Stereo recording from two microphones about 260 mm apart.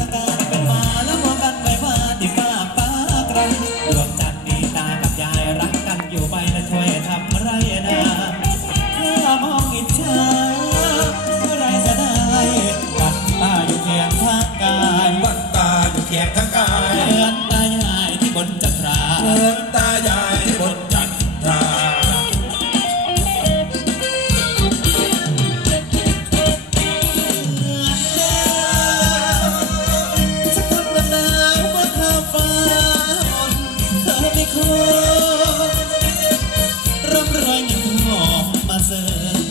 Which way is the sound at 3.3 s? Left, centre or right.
Left.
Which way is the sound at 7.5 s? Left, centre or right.
Centre.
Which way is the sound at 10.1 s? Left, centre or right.
Left.